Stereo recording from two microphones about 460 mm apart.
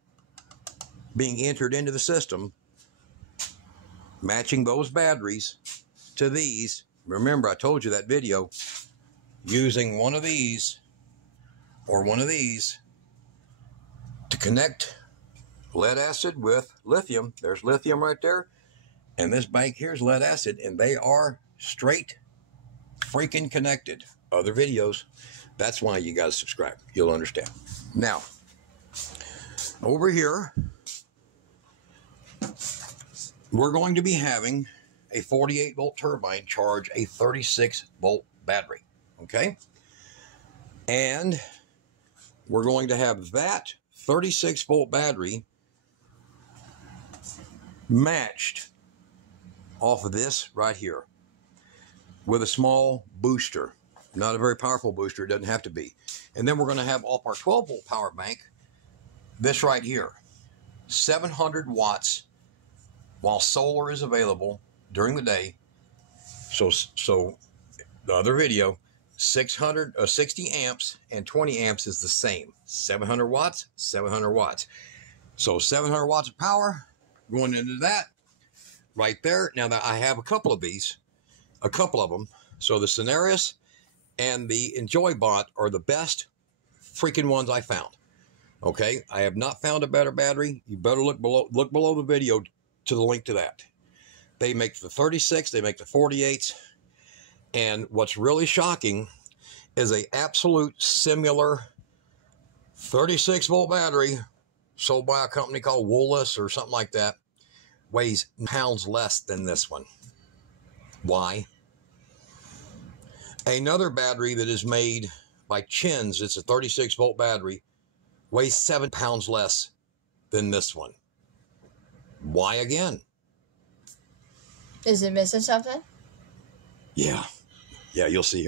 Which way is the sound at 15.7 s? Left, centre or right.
Left.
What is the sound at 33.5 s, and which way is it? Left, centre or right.
Speech, left.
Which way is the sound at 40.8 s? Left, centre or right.
Left.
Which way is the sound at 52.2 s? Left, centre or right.
Left.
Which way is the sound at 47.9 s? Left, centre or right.
Left.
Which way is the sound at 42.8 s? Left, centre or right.
Left.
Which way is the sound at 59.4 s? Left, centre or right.
Left.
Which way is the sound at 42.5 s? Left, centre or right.
Left.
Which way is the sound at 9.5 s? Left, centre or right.
Left.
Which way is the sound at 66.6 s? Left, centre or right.
Left.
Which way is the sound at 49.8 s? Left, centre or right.
Left.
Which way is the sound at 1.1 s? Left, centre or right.
Left.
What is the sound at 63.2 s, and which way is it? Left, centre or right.
Speech, left.